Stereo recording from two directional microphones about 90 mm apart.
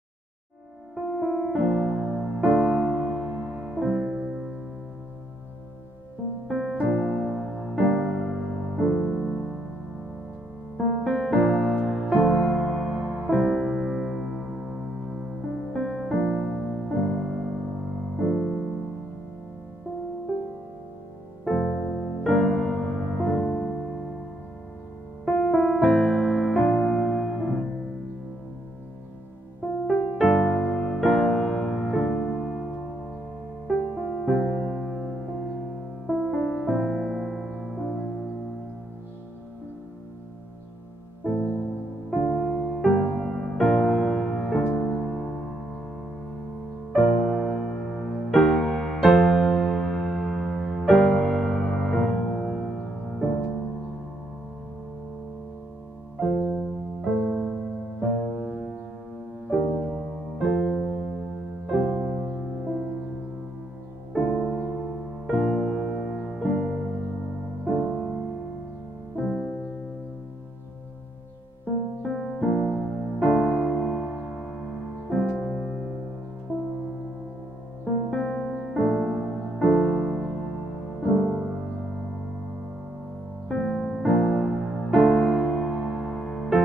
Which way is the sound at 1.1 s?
Centre (ahead or behind).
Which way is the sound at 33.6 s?
5° left (ahead or behind).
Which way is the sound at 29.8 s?
Centre (ahead or behind).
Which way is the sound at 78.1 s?
5° left (ahead or behind).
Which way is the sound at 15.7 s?
Centre (ahead or behind).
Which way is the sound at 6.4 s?
Centre (ahead or behind).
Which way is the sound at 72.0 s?
5° left (ahead or behind).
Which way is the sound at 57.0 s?
5° right (ahead or behind).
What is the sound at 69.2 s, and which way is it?
Music, centre (ahead or behind).